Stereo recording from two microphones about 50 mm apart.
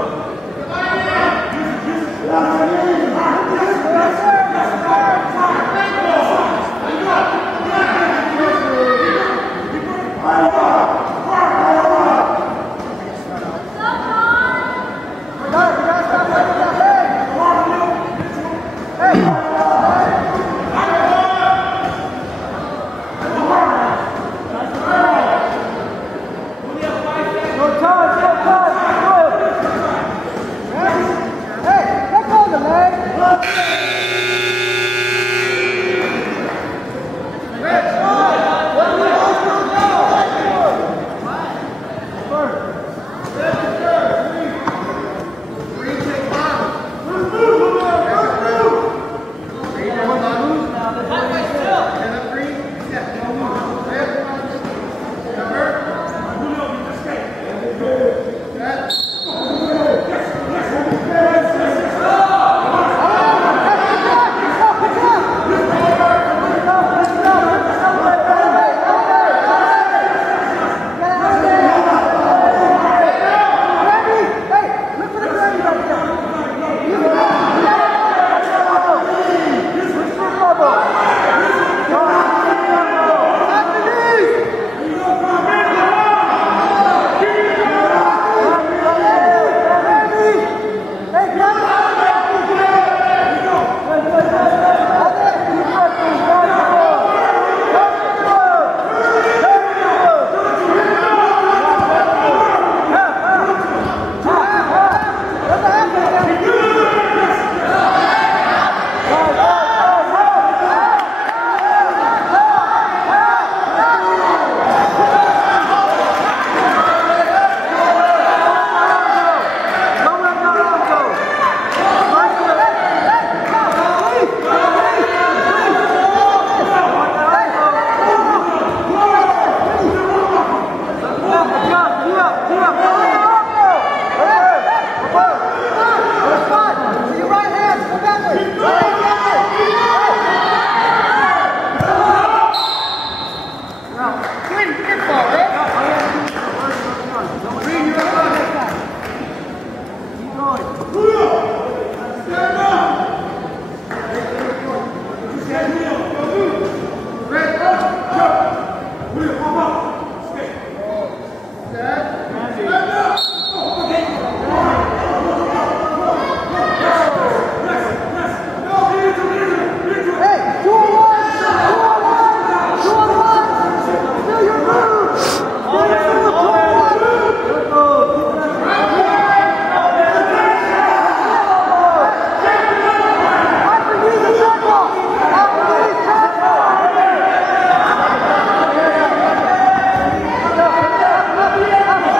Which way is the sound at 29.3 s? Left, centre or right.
Centre.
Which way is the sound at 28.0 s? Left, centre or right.
Centre.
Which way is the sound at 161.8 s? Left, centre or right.
Centre.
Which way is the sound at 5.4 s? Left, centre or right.
Centre.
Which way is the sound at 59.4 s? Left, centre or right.
Centre.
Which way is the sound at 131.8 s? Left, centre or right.
Centre.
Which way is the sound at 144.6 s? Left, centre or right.
Centre.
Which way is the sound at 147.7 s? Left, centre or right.
Centre.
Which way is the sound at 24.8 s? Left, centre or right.
Centre.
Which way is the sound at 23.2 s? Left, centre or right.
Centre.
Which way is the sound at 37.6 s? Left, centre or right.
Centre.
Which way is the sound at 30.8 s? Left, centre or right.
Centre.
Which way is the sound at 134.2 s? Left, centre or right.
Centre.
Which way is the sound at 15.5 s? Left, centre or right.
Centre.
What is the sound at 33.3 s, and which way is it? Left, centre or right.
Sheep, right.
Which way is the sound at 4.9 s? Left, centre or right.
Centre.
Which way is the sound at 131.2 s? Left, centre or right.
Centre.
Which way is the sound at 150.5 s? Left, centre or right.
Centre.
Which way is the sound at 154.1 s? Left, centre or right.
Centre.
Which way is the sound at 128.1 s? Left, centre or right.
Centre.